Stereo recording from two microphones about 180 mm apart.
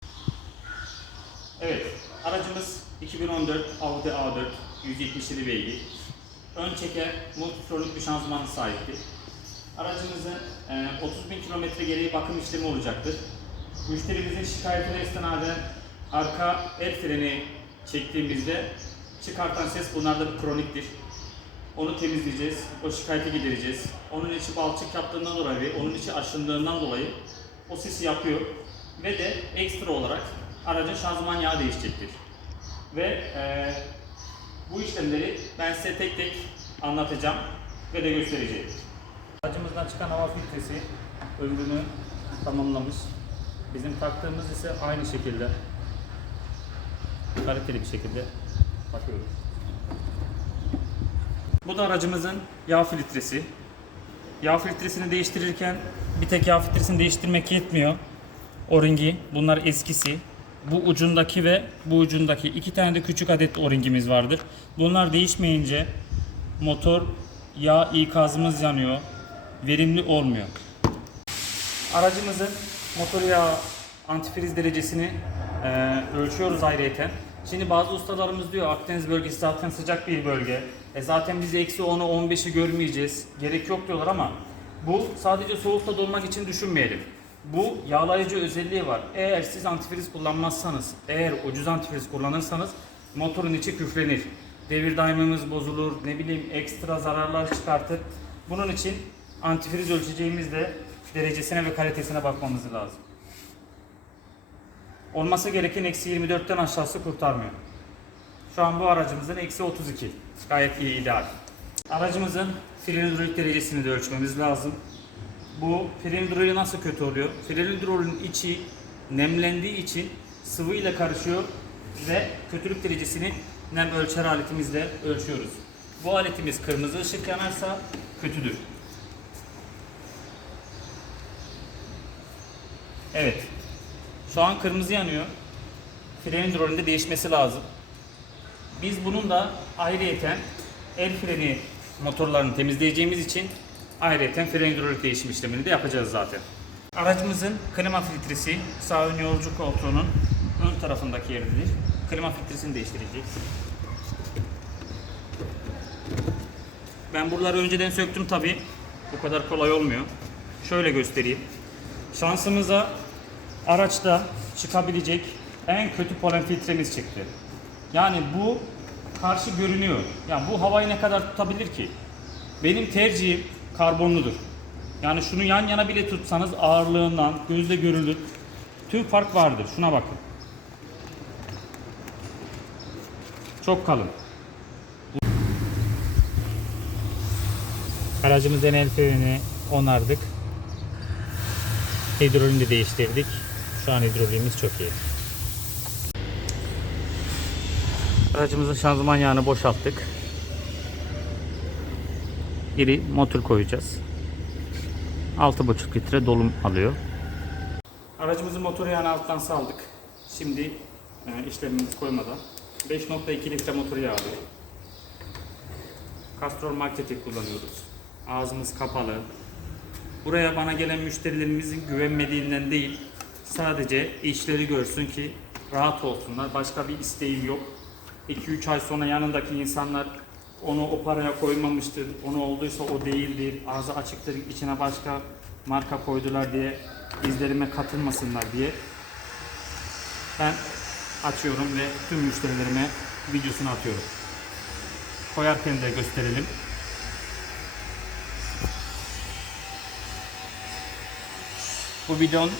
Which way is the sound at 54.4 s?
15° right (ahead or behind).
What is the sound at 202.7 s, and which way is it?
Speech, 10° right (ahead or behind).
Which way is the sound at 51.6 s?
15° right (ahead or behind).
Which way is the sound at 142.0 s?
20° right (ahead or behind).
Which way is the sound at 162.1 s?
15° right (ahead or behind).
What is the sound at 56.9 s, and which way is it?
Speech, 45° right (ahead or behind).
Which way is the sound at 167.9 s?
20° right (ahead or behind).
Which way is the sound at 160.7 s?
5° right (ahead or behind).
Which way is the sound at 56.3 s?
30° right (ahead or behind).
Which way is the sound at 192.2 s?
40° right (ahead or behind).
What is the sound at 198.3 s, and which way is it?
Speech, 5° right (ahead or behind).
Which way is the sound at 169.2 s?
20° right (ahead or behind).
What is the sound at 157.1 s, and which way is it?
A man's voice, 5° right (ahead or behind).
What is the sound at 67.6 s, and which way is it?
A man's voice, 40° right (ahead or behind).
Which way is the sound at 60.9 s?
65° right (ahead or behind).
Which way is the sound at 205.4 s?
5° right (ahead or behind).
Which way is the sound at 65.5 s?
40° right (ahead or behind).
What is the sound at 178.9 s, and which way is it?
Speech, 45° right (ahead or behind).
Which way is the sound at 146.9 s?
5° right (ahead or behind).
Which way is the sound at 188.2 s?
30° right (ahead or behind).